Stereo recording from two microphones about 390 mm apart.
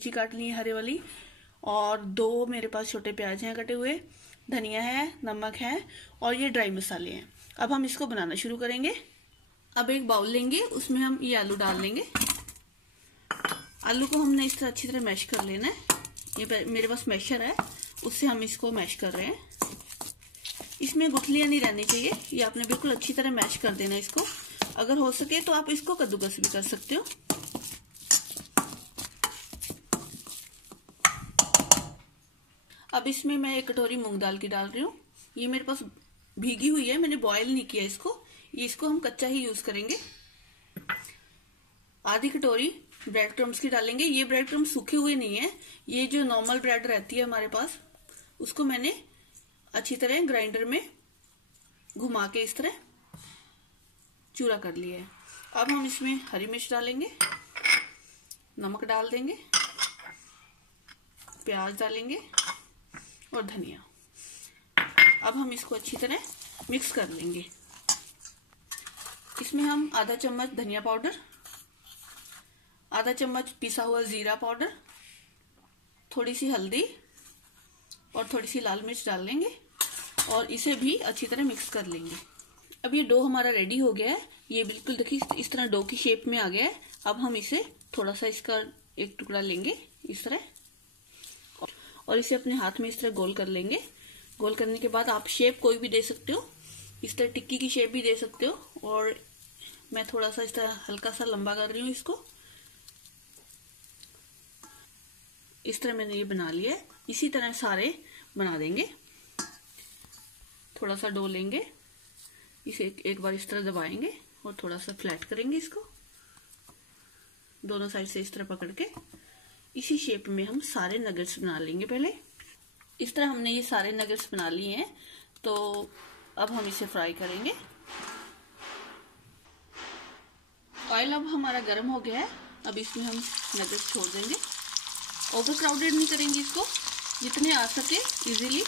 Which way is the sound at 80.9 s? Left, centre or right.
Left.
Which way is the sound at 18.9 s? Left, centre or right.
Left.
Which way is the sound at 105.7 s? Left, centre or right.
Left.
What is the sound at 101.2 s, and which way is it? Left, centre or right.
Speech, left.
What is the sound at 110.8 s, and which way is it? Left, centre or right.
Speech, left.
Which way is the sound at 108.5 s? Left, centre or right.
Centre.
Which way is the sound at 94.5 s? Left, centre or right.
Centre.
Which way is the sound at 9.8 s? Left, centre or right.
Centre.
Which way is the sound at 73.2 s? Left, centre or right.
Centre.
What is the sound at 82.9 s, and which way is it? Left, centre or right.
Speech, centre.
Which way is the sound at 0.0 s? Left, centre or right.
Centre.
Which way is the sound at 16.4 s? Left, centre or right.
Left.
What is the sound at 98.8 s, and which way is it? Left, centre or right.
Speech, left.